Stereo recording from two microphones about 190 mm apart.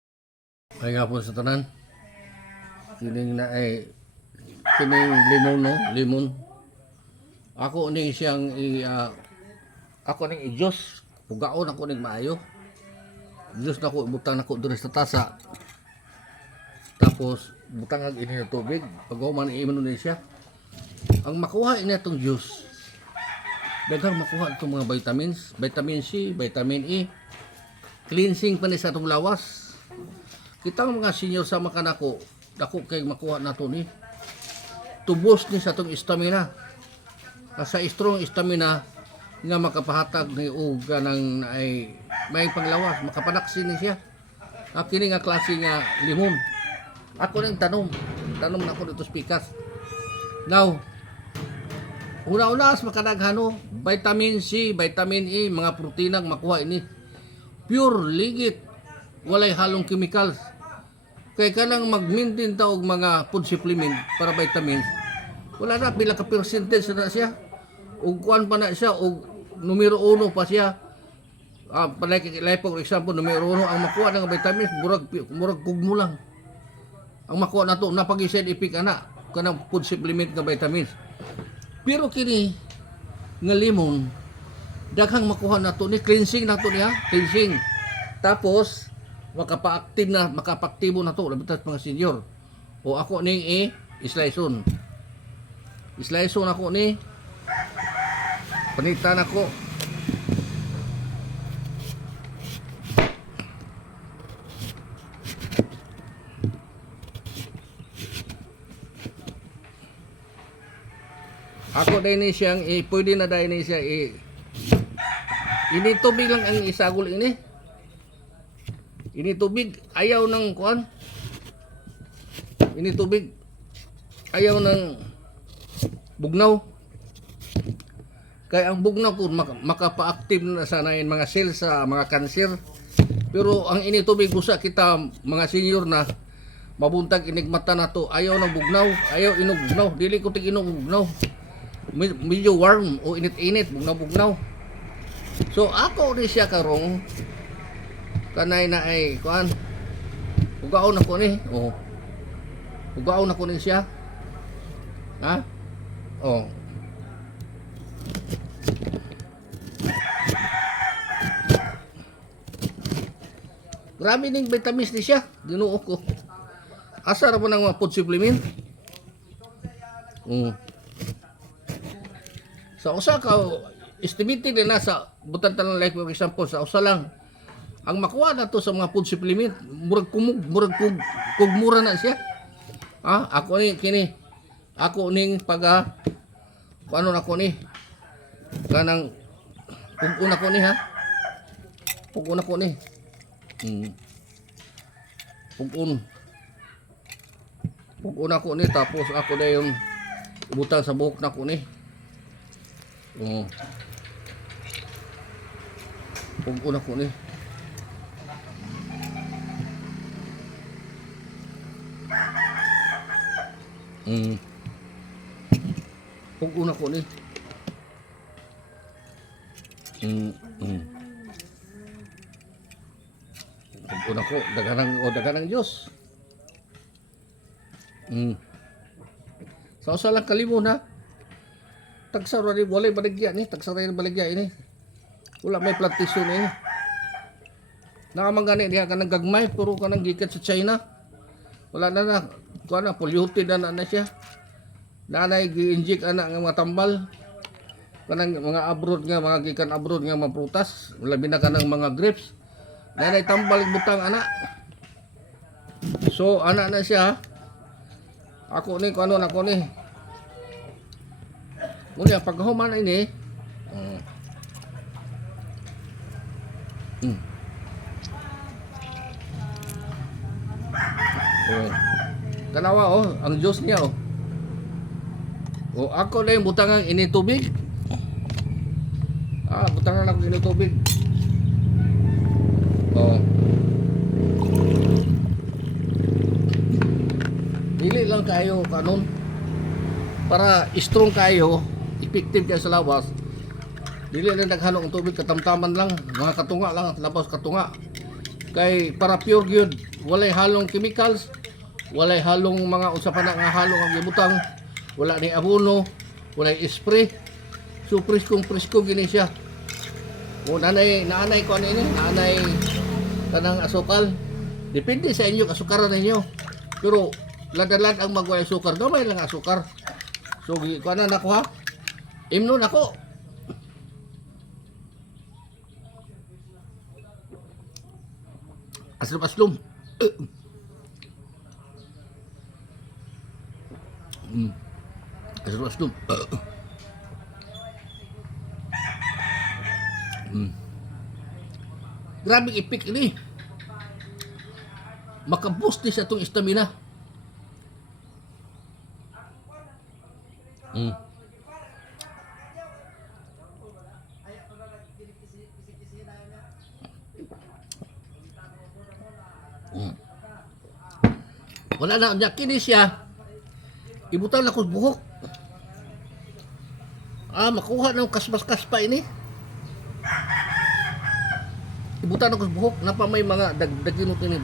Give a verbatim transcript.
Ay nga po sa tanan. Kining na ay kining limon no, limon. Ako ni siyang i uh, ako ning i-juice, pugaon ako ning maayo. Juice nako butang nako diri sa tasa. Tapos butang ag ini na tubig, pagaw man i-inom ni siya. Ang makuha ini atong juice. Daghang makuha itong mga vitamins, vitamin C, vitamin E. Cleansing pa ni sa atong lawas. Kitang mga senior sa makanako, dako kay makuha nato ni. Tubos ni sa atong stamina. Sa strong stamina nga makapahatag ni uga ng ay may panglawas, makapanaksin ni siya. Ang kini nga klase nga limon. Ako nang tanom, tanom na ako dito spikas. Now, una-una as makadaghano, vitamin C, vitamin E, mga proteinang makuha ini. Pure, ligit, walay halong chemicals. Kaya ka lang mag-maintain ta og mga food supplement para vitamins. Wala na, pila ka percentage na siya. Ug kuan pa na siya, ug numero uno pa siya. Uh, like, like for example, numero uno, ang makuha ng vitamins, murag, murag kugmo lang. Ang makuha na ito, napag-side effect na, kanang food supplement ng vitamins. Pero kini, nga limon, daghang makuha na ito ni, cleansing na ito niya, cleansing. Tapos, makapa-active na, makapa-aktibo na ito, labitas mga senior. O ako ni e, islison. Islison ako ni, panitan ako. Ako dahil ni siyang, eh, pwede na dahil ni siya, eh, ini tubig lang ang isagol ini. Ini tubig, ayaw ng kuan. Ini tubig, ayaw ng bugnaw. Kaya ang bugnaw ko, mak makapa-active na sana yung mga cells sa mga cancer. Pero ang ini tubig, gusa kita, mga senior na, mabuntag inigmata na to, ayaw ng bugnaw, ayaw inog bugnaw, dili ko tig inog bugnaw. Medyo warm o init-init, bugnaw-bugnaw. So ako rin siya karong kanay na ay kuan. Ugaon ako ni. Oh. Ugaon ako ni siya. Ha? Oh. Grabe ning vitamins ni siya, dinuo ko. Asa ra mo nang mga food supplement? Oh. Sa usa ka estimated na sa butan talang like for example sa usa lang ang makuha na to sa mga food supplement murag kumug murag kug kugmura na siya. Ah, ako ni kini ako ning paga ano na ko ni kanang pug-una ko ni ha pug-una ko ni hmm. Pug-on. Pug-on ako ni, tapos ako na yung ibutang sa buhok na ko ni. Oh. Pug-on ako ni. Hmm. Pug-on ako ni. Hmm. Hmm. Pug-on ako, daganang o daganang Diyos. Hmm. Sa usa lang kalimo na. Tagsa ra ni walay baligya ni, tagsa ra ni baligya ini. Wala may plantation ini. Nakamangani diha kanang gagmay, puro kanang gikan sa China. Wala na na, kuha na, polluted na na, na siya. Nanay gi-inject anak nga mga tambal. Kanang mga abroad nga, mga gikan abroad nga mga prutas, labi na kanang mga grapes. Nanay tambal butang anak. So anak na siya. Ako ni kuno na ko ni. Muna paghuman ini. Hmm. Hmm. Oh. Kanawa oh, ang Diyos niya oh. O ako na yung butangang ini tubig. Ah, butangan ako ini tubig. Oh. Dili lang kayo kanon. Para strong kayo, effective kayo sa lawas. Dili lang naghanok ng tubig, katamtaman lang, mga katunga lang, labas katunga. Kay para pure good, walay halong chemicals, walay halong mga usapan na nga halong ang gibutang, wala ni abono, walay spray. So priskong prisko gini siya. O nanay, naanay ko ano ini, naanay kanang asukal. Depende sa inyo asukaran ninyo. Pero ladalad ang magway sukar, gamay lang asukar. So kuha na nako ha. Imnon ako. Aslum-aslum. Hmm. Aslum-aslum. Hmm. Grabe ipik ini. Maka-boost ni sa itong stamina. Hmm. Hmm. Wala na, niya kini siya. Ibutang na ko buhok. Ah, makuha ng kaspas-kaspa ini. Ibutang na ko buhok. Napa may mga dag-daginot ini.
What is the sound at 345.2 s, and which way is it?
Speech, 25° left (ahead or behind).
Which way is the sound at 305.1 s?
25° left (ahead or behind).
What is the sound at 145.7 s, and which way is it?
A man's voice, 20° left (ahead or behind).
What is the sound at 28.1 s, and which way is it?
A man's voice, 25° left (ahead or behind).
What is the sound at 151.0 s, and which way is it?
A man's voice, 55° right (ahead or behind).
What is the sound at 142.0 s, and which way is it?
A man's voice, 25° left (ahead or behind).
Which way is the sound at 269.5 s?
Centre (ahead or behind).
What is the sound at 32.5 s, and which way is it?
A man's voice, 20° left (ahead or behind).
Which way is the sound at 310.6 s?
20° left (ahead or behind).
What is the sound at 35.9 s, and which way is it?
A man's voice, 25° left (ahead or behind).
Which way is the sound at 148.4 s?
20° left (ahead or behind).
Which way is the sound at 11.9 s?
20° left (ahead or behind).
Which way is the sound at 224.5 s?
20° left (ahead or behind).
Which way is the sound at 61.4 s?
20° left (ahead or behind).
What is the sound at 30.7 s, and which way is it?
A man's voice, 25° left (ahead or behind).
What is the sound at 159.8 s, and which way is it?
Chicken, 40° right (ahead or behind).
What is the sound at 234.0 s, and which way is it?
A man's voice, 20° left (ahead or behind).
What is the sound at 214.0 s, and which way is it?
Speech, 20° left (ahead or behind).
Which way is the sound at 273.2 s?
25° left (ahead or behind).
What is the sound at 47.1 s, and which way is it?
Speech, 15° left (ahead or behind).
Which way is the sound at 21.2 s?
25° left (ahead or behind).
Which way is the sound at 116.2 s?
20° left (ahead or behind).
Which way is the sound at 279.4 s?
25° left (ahead or behind).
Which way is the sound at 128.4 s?
20° left (ahead or behind).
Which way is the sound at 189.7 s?
25° left (ahead or behind).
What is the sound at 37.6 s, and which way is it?
A man's voice, 20° left (ahead or behind).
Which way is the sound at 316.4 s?
Centre (ahead or behind).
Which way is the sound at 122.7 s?
20° left (ahead or behind).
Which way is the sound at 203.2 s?
25° left (ahead or behind).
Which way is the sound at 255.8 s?
40° right (ahead or behind).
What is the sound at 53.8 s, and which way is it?
A man's voice, 25° left (ahead or behind).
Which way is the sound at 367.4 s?
20° left (ahead or behind).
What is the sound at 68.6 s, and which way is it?
A man's voice, 20° left (ahead or behind).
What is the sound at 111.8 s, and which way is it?
Speech, 20° left (ahead or behind).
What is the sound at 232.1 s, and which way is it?
Speech, 20° left (ahead or behind).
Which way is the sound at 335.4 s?
20° left (ahead or behind).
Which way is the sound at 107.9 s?
45° right (ahead or behind).